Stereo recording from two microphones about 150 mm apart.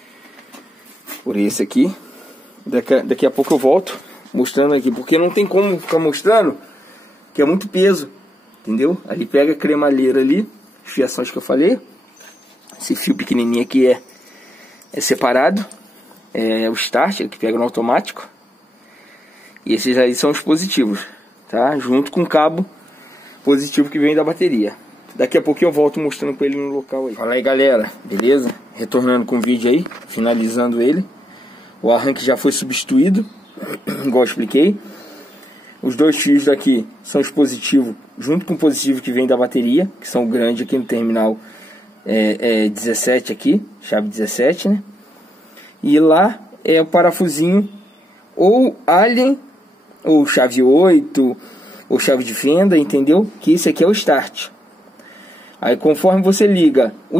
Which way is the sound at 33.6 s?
20° left (ahead or behind).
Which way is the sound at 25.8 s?
5° left (ahead or behind).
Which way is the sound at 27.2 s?
25° left (ahead or behind).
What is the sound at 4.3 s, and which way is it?
Speech, 35° left (ahead or behind).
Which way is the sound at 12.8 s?
20° left (ahead or behind).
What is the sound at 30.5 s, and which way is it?
Speech, 25° left (ahead or behind).